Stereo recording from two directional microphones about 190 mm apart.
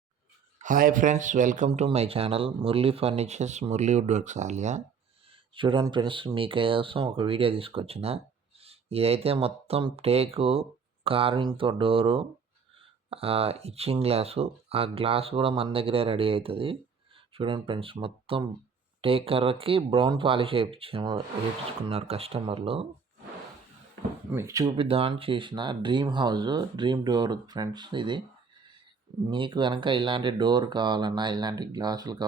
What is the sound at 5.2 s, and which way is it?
A man's voice, 25° right (ahead or behind).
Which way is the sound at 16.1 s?
30° right (ahead or behind).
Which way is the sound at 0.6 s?
45° right (ahead or behind).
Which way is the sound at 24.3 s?
15° right (ahead or behind).